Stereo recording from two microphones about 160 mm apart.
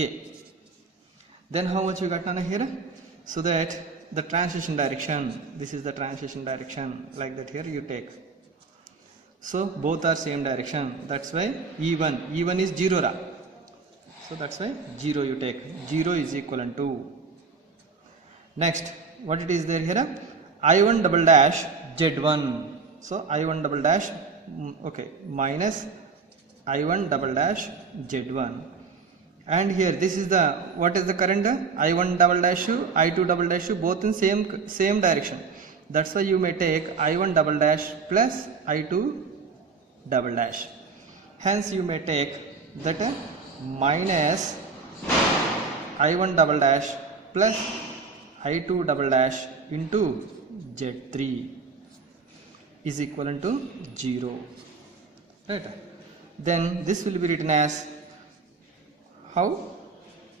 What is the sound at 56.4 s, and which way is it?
A man's voice, 50° right (ahead or behind).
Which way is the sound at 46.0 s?
45° right (ahead or behind).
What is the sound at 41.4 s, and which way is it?
A man's voice, 45° right (ahead or behind).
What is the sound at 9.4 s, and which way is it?
A man's voice, 55° right (ahead or behind).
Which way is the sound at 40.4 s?
60° right (ahead or behind).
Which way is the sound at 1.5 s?
40° right (ahead or behind).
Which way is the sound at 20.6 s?
50° right (ahead or behind).